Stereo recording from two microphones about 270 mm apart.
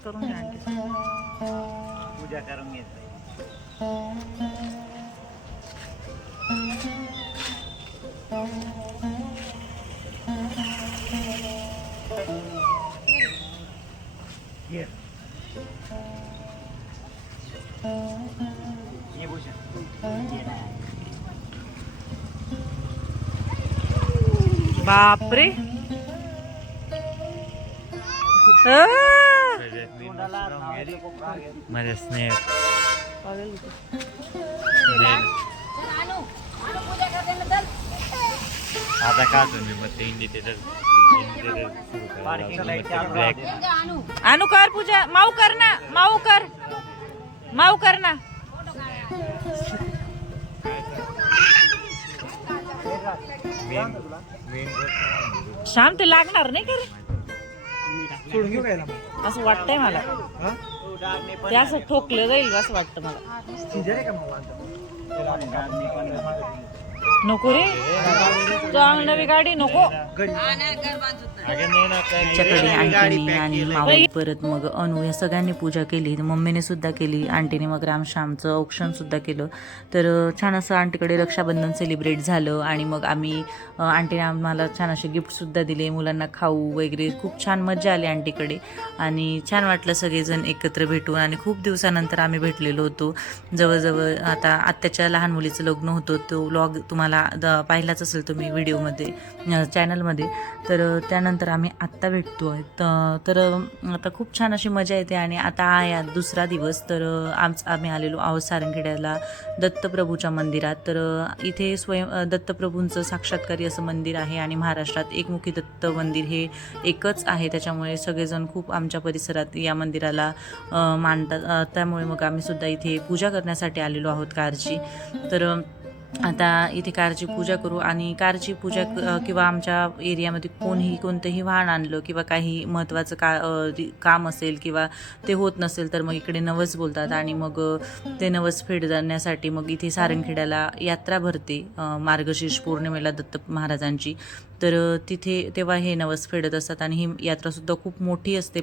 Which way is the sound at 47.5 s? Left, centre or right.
Centre.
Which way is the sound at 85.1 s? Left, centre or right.
Centre.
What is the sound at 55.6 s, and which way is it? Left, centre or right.
Speech, centre.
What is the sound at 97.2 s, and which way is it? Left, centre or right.
Speech, centre.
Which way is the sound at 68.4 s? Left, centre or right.
Centre.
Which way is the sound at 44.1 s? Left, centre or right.
Centre.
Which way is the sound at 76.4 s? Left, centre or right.
Centre.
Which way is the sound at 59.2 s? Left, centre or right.
Left.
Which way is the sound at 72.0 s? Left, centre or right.
Left.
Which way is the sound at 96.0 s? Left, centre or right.
Centre.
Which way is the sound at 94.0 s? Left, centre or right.
Right.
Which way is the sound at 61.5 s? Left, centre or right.
Left.